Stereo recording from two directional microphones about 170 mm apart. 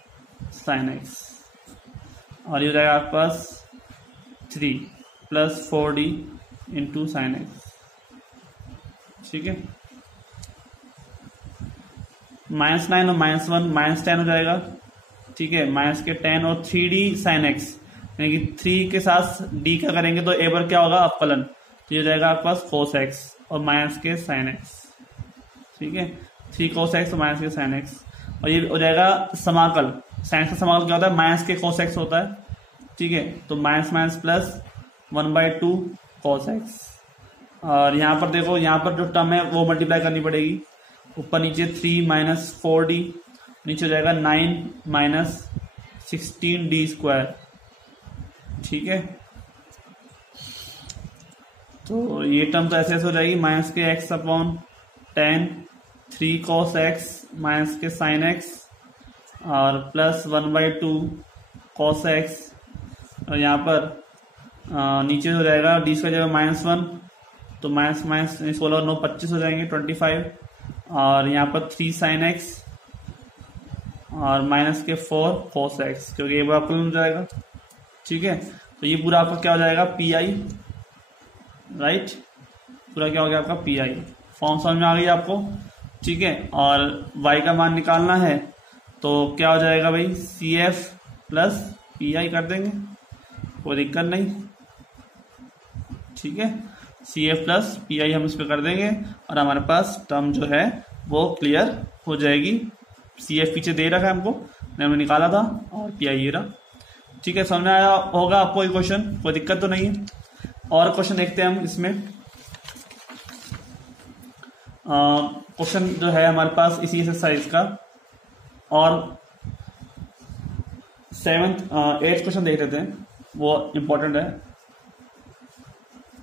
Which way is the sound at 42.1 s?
15° right (ahead or behind).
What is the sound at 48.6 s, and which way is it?
Speech, 15° right (ahead or behind).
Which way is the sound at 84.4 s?
10° right (ahead or behind).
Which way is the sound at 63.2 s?
15° right (ahead or behind).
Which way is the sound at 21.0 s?
15° right (ahead or behind).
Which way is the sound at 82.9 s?
20° right (ahead or behind).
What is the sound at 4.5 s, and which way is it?
A man's voice, 15° right (ahead or behind).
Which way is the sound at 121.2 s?
20° right (ahead or behind).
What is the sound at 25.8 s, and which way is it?
A man's voice, 15° right (ahead or behind).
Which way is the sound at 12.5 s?
15° right (ahead or behind).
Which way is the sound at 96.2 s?
10° right (ahead or behind).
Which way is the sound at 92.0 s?
10° right (ahead or behind).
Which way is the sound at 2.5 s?
15° right (ahead or behind).